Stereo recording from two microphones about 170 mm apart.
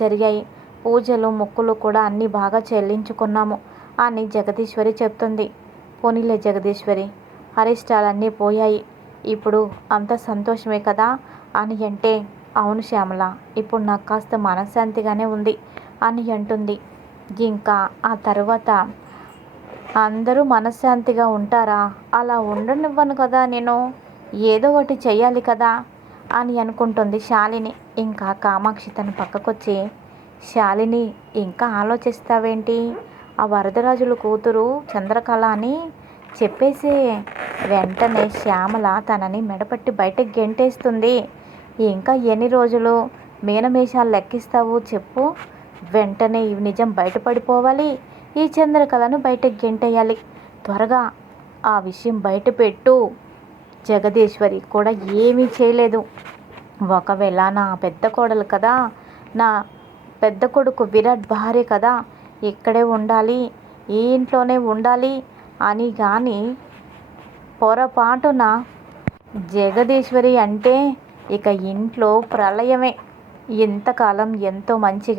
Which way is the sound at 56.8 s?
20° right (ahead or behind).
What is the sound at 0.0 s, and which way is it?
A woman's voice, 25° right (ahead or behind).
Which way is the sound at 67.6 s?
20° right (ahead or behind).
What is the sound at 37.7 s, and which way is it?
A woman's voice, 20° right (ahead or behind).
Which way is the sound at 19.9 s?
20° right (ahead or behind).